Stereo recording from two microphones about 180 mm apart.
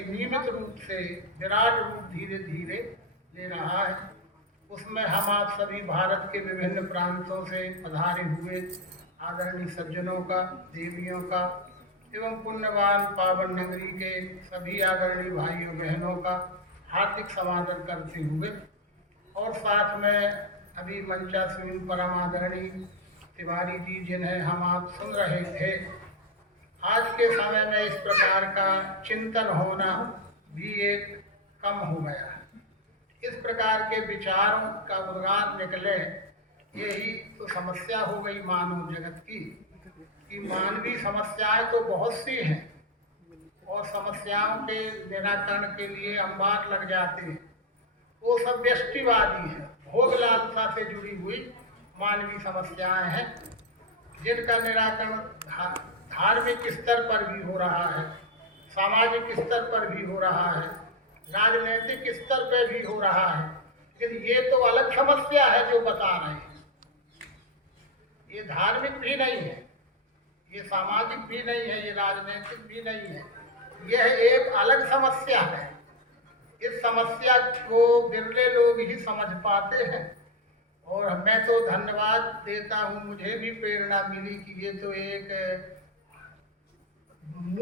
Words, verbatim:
नियमित रूप से विराट रूप धीरे धीरे ले रहा है। उसमें हम आप सभी भारत के विभिन्न प्रांतों से पधारे हुए आदरणीय सज्जनों का, देवियों का एवं पुण्यवान पावन नगरी के सभी आदरणीय भाइयों बहनों का हार्दिक समादर करते हुए और साथ में अभी मंचासीन परम आदरणीय तिवारी जी जिन्हें हम आप सुन रहे थे, आज के समय में इस प्रकार का चिंतन होना भी एक कम हो गया है। इस प्रकार के विचारों का उद्गार निकले, यही तो समस्या हो गई मानव जगत की कि मानवीय समस्याएं तो बहुत सी हैं और समस्याओं के निराकरण के लिए अंबार लग जाते हैं। वो सब व्यष्टिवादी है, भोग लालसा से जुड़ी हुई मानवीय समस्याएं हैं जिनका निराकरण धार्मिक स्तर पर भी हो रहा है, सामाजिक स्तर पर भी हो रहा है, राजनीतिक स्तर पर भी हो रहा है। लेकिन ये तो अलग समस्या है जो बता रहे हैं। ये धार्मिक भी नहीं है, ये सामाजिक भी नहीं है, ये राजनीतिक भी नहीं है, यह एक अलग समस्या है। इस समस्या को बिरले लोग ही समझ पाते हैं और मैं तो धन्यवाद देता हूँ, मुझे भी प्रेरणा मिली कि ये तो एक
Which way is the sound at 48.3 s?
40° right (ahead or behind).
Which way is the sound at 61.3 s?
40° right (ahead or behind).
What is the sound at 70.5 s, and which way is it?
Male singing, 40° right (ahead or behind).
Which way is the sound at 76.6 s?
40° right (ahead or behind).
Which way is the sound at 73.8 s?
40° right (ahead or behind).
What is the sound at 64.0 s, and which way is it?
A man's voice, 40° right (ahead or behind).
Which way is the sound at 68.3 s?
40° right (ahead or behind).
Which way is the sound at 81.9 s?
40° right (ahead or behind).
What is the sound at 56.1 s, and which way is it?
A man's voice, 40° right (ahead or behind).